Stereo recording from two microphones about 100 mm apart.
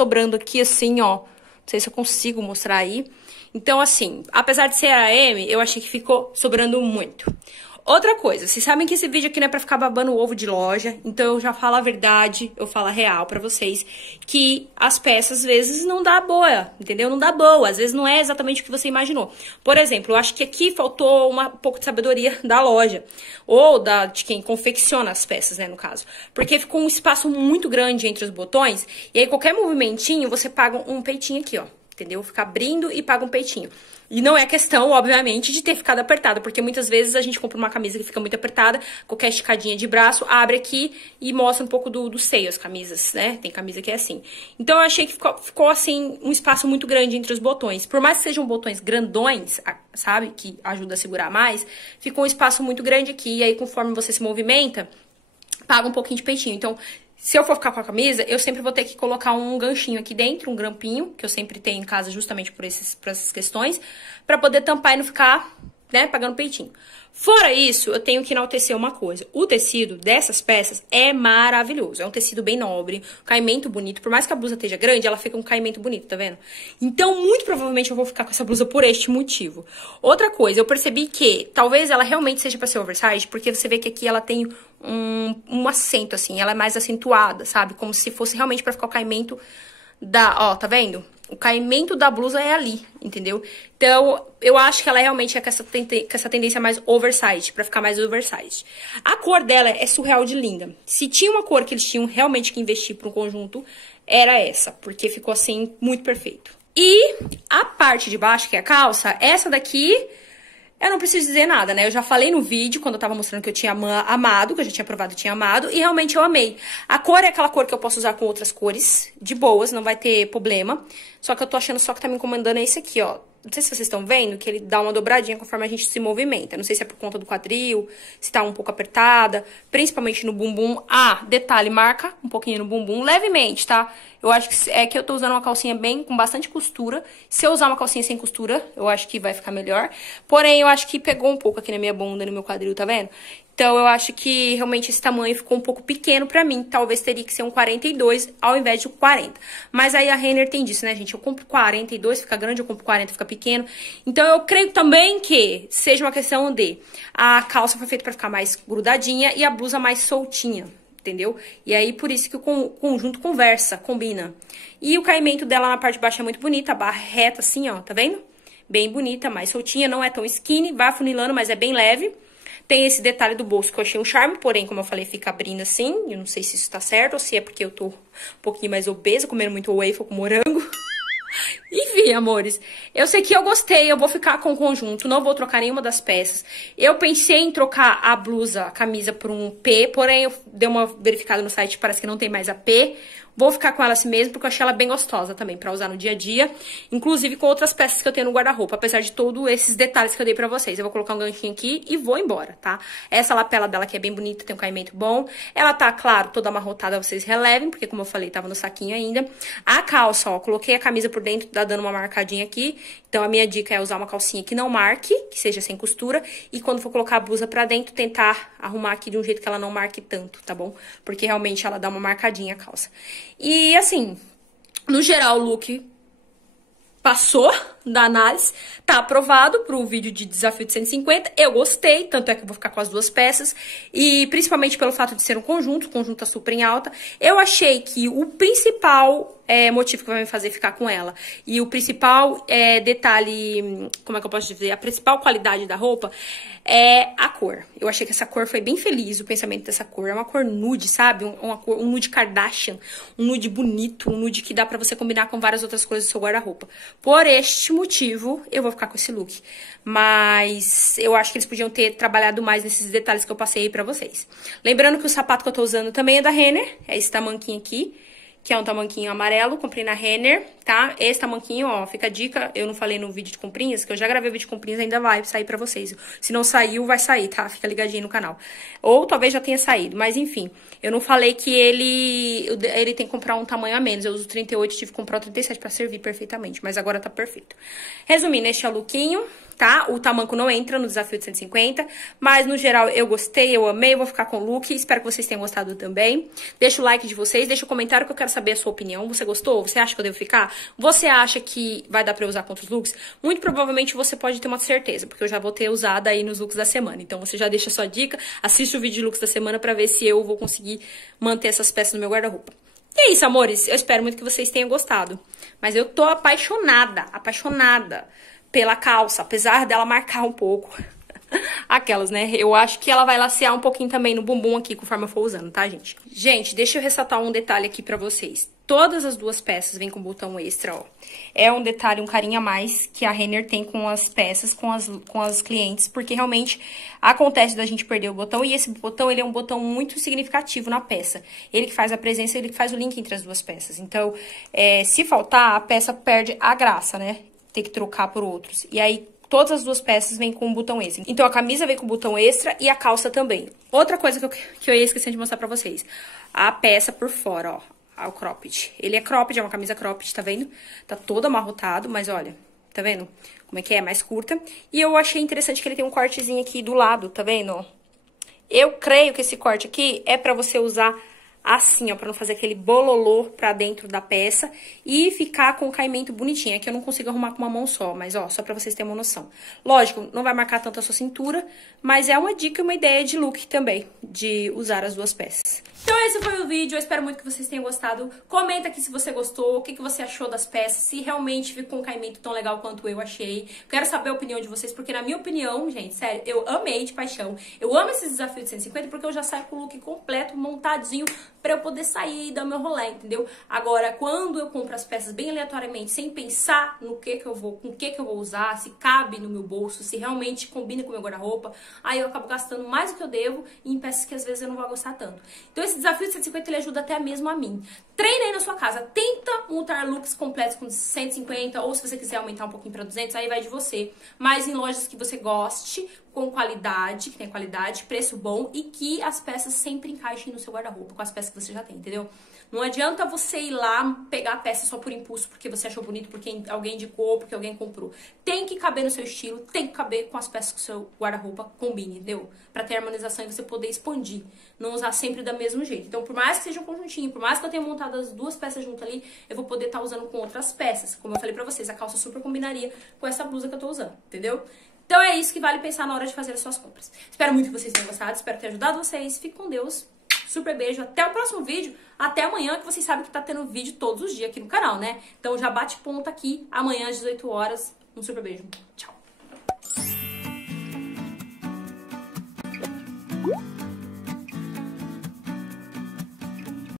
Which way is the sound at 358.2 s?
35° right (ahead or behind).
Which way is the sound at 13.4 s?
90° right.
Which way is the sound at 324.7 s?
15° right (ahead or behind).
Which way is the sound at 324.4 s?
Centre (ahead or behind).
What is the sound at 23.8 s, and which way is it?
Speech, 65° right (ahead or behind).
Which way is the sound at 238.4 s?
35° right (ahead or behind).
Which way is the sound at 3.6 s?
45° right (ahead or behind).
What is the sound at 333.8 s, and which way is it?
A woman's voice, 15° right (ahead or behind).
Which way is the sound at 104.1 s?
90° right.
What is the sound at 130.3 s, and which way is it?
A woman's voice, centre (ahead or behind).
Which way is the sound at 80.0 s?
70° right (ahead or behind).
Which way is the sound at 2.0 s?
Centre (ahead or behind).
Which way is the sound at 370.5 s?
10° right (ahead or behind).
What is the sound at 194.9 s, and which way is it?
A woman's voice, 55° right (ahead or behind).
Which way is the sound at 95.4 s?
45° right (ahead or behind).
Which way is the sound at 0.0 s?
20° left (ahead or behind).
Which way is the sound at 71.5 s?
55° right (ahead or behind).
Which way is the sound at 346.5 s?
25° right (ahead or behind).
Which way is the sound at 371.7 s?
20° right (ahead or behind).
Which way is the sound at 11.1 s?
50° right (ahead or behind).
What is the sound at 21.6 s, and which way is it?
A woman's voice, 65° right (ahead or behind).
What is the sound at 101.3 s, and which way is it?
Speech, 90° right.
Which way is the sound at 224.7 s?
45° right (ahead or behind).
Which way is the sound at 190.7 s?
55° right (ahead or behind).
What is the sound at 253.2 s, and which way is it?
A woman's voice, 90° right.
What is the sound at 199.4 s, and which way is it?
A woman's voice, 45° right (ahead or behind).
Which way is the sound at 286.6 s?
30° right (ahead or behind).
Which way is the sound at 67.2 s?
75° right (ahead or behind).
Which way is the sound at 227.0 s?
80° right.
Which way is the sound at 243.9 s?
60° right (ahead or behind).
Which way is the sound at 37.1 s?
65° right (ahead or behind).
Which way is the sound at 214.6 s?
30° right (ahead or behind).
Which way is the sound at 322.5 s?
10° left (ahead or behind).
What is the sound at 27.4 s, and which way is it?
A woman's voice, 50° right (ahead or behind).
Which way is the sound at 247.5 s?
35° right (ahead or behind).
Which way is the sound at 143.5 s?
10° right (ahead or behind).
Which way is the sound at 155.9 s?
40° right (ahead or behind).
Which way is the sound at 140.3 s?
5° left (ahead or behind).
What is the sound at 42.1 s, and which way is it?
A woman's voice, 65° right (ahead or behind).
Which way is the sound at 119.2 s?
30° right (ahead or behind).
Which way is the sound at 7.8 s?
75° right (ahead or behind).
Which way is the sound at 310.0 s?
55° right (ahead or behind).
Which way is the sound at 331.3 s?
20° right (ahead or behind).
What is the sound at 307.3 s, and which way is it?
A woman's voice, 60° right (ahead or behind).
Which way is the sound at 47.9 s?
50° right (ahead or behind).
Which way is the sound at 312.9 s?
65° right (ahead or behind).